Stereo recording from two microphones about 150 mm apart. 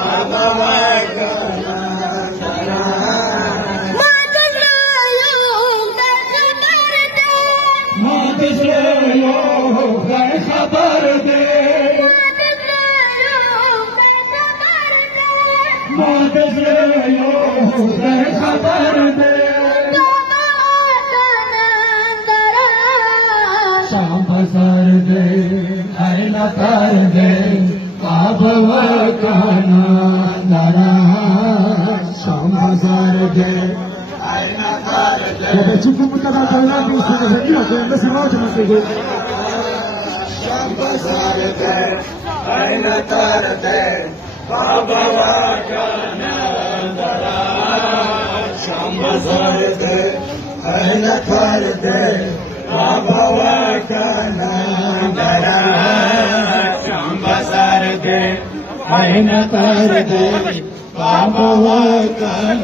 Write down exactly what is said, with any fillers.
खबर दे खबर दे शाम कर दे न कर दे काब काना नरा शाम कर दे न कर दे चुप मुतदा करना भी इसने नहीं होते बस रोज मत गए शाम कर दे न कर दे काब काना नरा शाम कर दे न कर दे बाबा काना नरा शाम कर दे न कर दे बाबा काना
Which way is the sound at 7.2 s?
50° left (ahead or behind).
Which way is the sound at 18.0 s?
5° left (ahead or behind).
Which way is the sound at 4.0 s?
15° left (ahead or behind).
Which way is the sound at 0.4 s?
20° left (ahead or behind).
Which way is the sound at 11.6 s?
50° left (ahead or behind).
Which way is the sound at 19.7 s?
25° left (ahead or behind).